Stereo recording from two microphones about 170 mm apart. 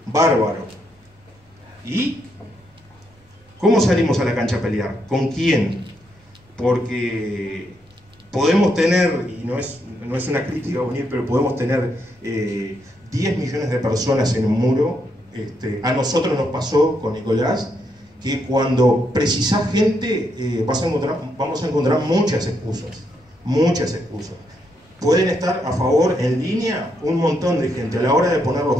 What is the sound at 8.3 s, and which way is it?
A man's voice, centre (ahead or behind).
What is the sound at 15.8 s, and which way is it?
A man's voice, 25° right (ahead or behind).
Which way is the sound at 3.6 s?
Centre (ahead or behind).